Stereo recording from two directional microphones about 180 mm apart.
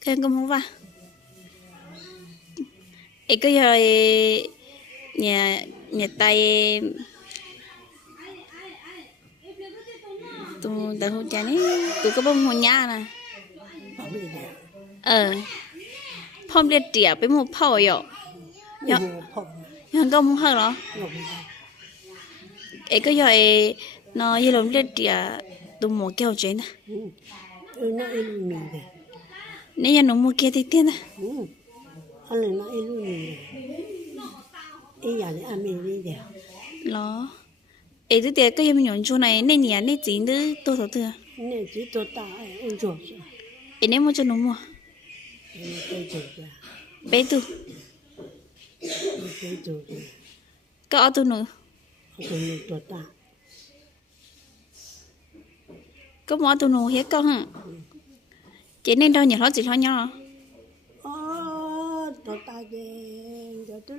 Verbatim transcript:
കേൾക്കുമ്പോൾ Eko yo nhà nhà tay tụi tao hút chán ấy tụi có bông hoa nhá nè ờ phong liệt trẻ với một phao vậy nhá nhá có không hơn đó ấy cái giờ nó như lồng liệt trẻ tụi mua keo chế nè nếu như nó mua kia thì tiền nè anh là nó ấy luôn nè ấy giờ thì ăn mình đi đẻ lo ấy thứ tiền cái em nhổn chỗ này nên nhà nên chín thứ tôi thấu thừa nên chỉ tôi ta ăn chuột ấy nếu mua cho nó mua bé tu bé tu có tu nữa tu nữa tôi ta có món tu nữa hết con hả chỉ nên đâu nhà nó chỉ nó nhỏ tôi ta về tôi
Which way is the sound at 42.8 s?
30° right (ahead or behind).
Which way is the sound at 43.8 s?
25° left (ahead or behind).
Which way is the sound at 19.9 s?
20° left (ahead or behind).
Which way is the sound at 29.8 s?
20° left (ahead or behind).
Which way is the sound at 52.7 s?
25° right (ahead or behind).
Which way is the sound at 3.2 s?
25° left (ahead or behind).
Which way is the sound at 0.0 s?
25° left (ahead or behind).